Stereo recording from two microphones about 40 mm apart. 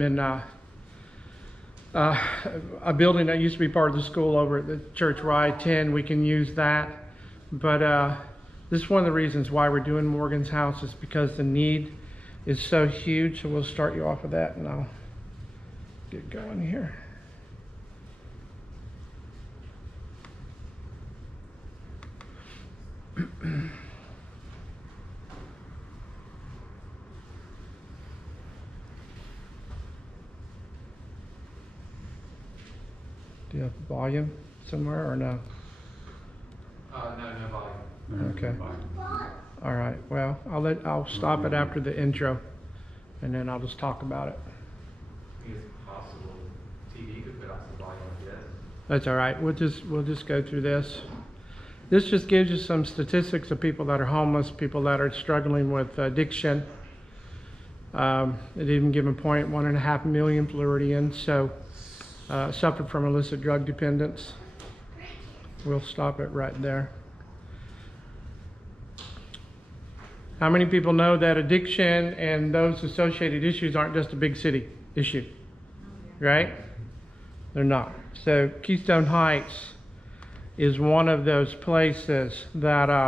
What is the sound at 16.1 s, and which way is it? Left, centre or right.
Speech, left.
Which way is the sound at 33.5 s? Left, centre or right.
Left.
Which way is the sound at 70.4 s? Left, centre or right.
Left.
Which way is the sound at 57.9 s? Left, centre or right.
Left.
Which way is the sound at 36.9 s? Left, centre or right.
Centre.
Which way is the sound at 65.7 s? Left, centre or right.
Left.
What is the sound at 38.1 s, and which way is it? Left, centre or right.
A child's voice, left.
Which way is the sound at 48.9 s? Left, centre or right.
Centre.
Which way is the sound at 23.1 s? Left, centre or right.
Left.